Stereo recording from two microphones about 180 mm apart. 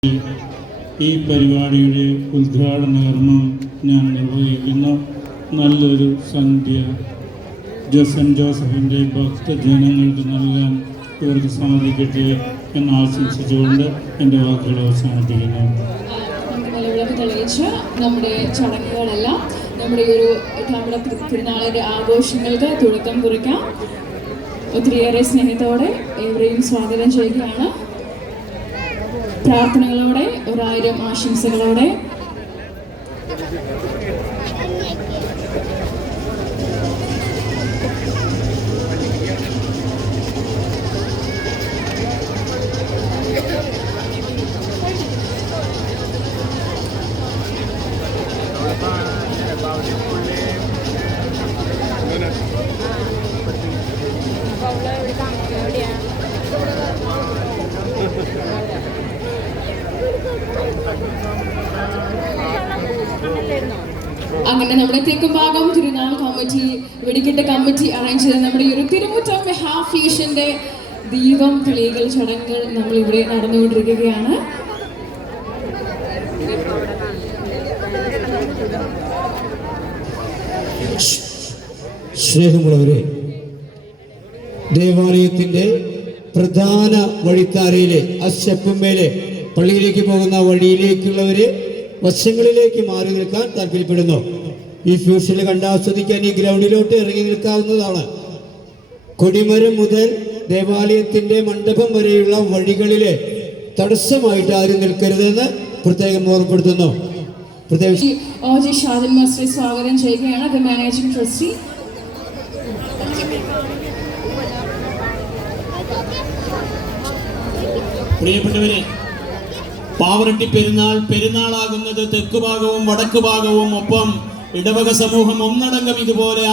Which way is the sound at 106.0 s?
20° right (ahead or behind).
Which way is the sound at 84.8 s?
20° right (ahead or behind).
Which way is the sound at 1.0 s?
20° right (ahead or behind).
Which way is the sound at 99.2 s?
20° right (ahead or behind).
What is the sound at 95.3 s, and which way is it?
A man's voice, 20° right (ahead or behind).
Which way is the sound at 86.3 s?
20° right (ahead or behind).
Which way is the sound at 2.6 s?
15° right (ahead or behind).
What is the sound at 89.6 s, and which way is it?
A man's voice, 20° right (ahead or behind).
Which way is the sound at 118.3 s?
20° right (ahead or behind).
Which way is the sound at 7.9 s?
20° right (ahead or behind).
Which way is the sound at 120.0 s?
20° right (ahead or behind).